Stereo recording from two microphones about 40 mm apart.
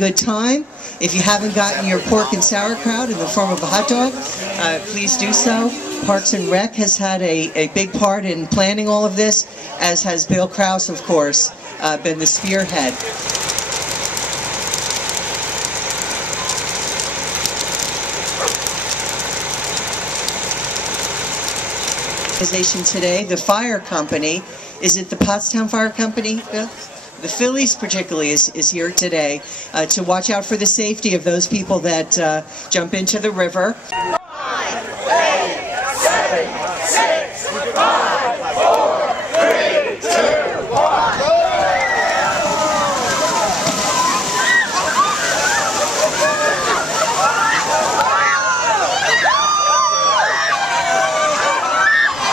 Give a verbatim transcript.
Good time. If you haven't gotten your pork and sauerkraut in the form of a hot dog, uh, please do so. Parks and Rec has had a, a big part in planning all of this, as has Bill Krause, of course, uh, been the spearhead. Today, the fire company, is it the Pottstown Fire Company, Bill? The Phillies particularly is, is here today uh, to watch out for the safety of those people that uh, jump into the river. Five, eight, seven, six, five, four, three, two, one.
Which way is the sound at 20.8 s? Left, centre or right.
Right.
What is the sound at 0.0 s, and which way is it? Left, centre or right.
Speech, left.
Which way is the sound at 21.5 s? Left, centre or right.
Right.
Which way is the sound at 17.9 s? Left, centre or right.
Right.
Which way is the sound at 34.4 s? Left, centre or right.
Left.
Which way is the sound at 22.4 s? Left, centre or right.
Left.